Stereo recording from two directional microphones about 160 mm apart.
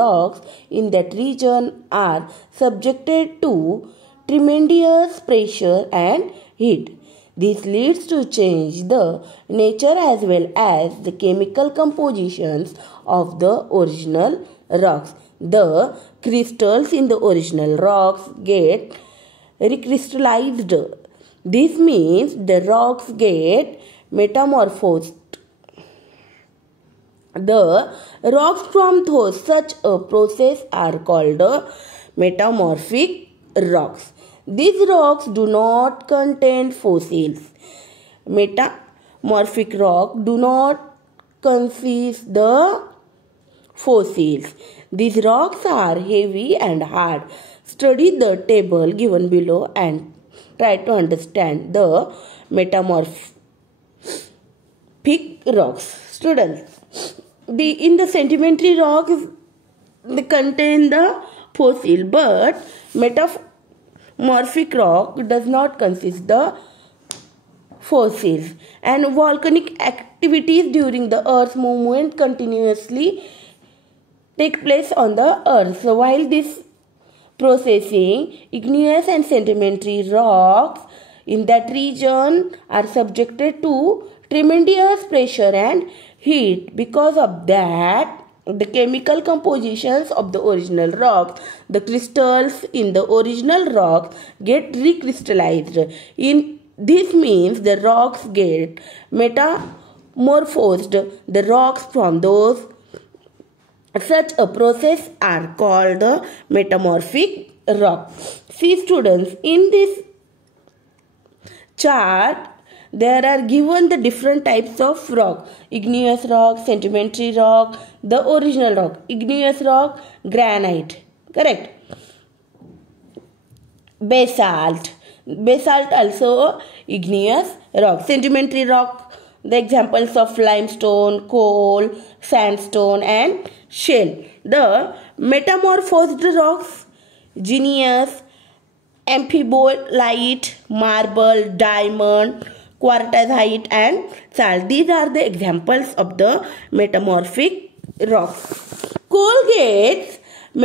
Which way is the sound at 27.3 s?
35° right (ahead or behind).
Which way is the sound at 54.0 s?
40° right (ahead or behind).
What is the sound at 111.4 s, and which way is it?
A woman's voice, 40° right (ahead or behind).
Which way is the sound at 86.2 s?
35° right (ahead or behind).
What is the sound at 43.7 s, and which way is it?
A woman's voice, 30° right (ahead or behind).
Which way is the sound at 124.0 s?
40° right (ahead or behind).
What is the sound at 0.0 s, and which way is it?
A woman's voice, 30° right (ahead or behind).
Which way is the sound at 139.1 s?
40° right (ahead or behind).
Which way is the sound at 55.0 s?
40° right (ahead or behind).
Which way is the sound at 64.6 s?
40° right (ahead or behind).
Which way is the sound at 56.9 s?
30° right (ahead or behind).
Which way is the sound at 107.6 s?
35° right (ahead or behind).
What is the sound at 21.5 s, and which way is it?
A woman's voice, 35° right (ahead or behind).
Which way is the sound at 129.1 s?
40° right (ahead or behind).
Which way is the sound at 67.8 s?
35° right (ahead or behind).